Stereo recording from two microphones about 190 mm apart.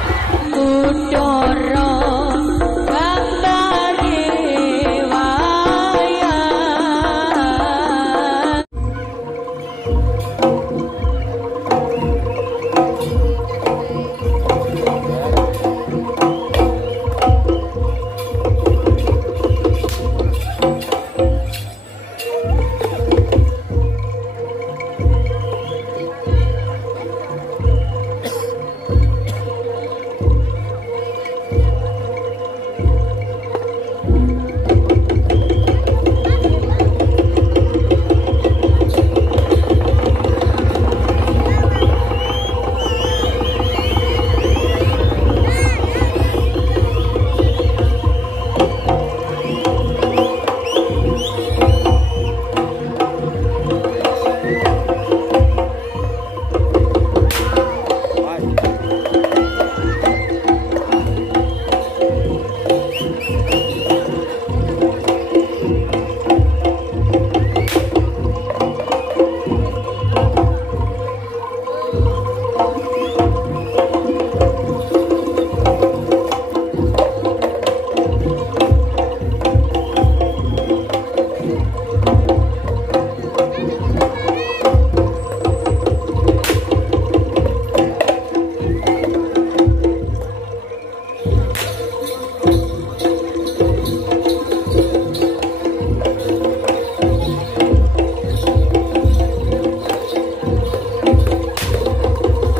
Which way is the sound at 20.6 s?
30° right (ahead or behind).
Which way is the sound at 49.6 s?
5° right (ahead or behind).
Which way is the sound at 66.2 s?
45° right (ahead or behind).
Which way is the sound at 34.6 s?
55° right (ahead or behind).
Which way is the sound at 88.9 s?
65° right (ahead or behind).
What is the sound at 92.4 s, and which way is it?
Music, 65° right (ahead or behind).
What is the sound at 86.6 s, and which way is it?
Music, 35° right (ahead or behind).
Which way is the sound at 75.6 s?
15° right (ahead or behind).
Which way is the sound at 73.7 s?
10° right (ahead or behind).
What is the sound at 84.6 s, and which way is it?
Music, 15° right (ahead or behind).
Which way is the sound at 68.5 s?
15° right (ahead or behind).